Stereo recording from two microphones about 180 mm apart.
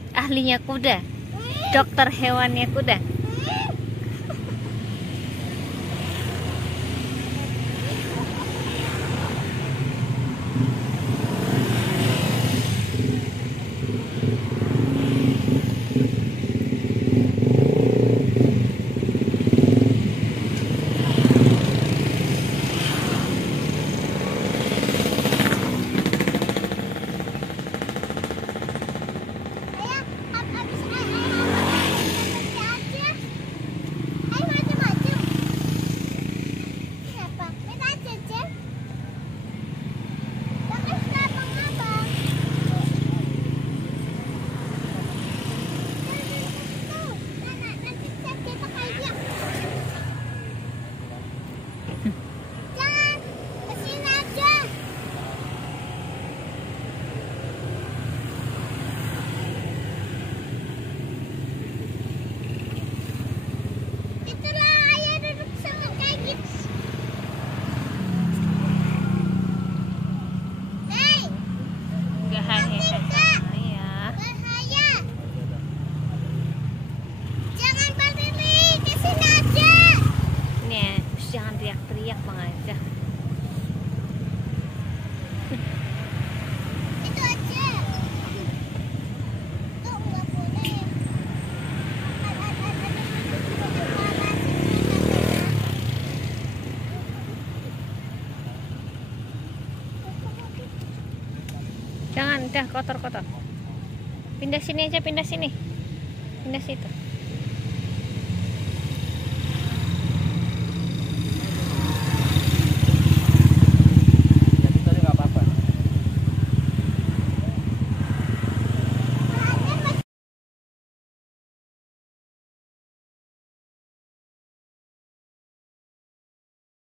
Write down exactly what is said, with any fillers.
Ahlinya kuda, dokter hewannya kuda. Teriak mengajar. Itu aja. Tuh nggak boleh. Jangan, dah kotor-kotor. Pindah sini aja, pindah sini. Pindah situ.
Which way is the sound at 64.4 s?
45° right (ahead or behind).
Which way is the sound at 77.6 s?
50° right (ahead or behind).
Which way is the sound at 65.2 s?
50° right (ahead or behind).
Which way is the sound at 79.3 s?
50° right (ahead or behind).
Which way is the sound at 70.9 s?
60° right (ahead or behind).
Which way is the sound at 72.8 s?
60° right (ahead or behind).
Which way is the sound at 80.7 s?
5° left (ahead or behind).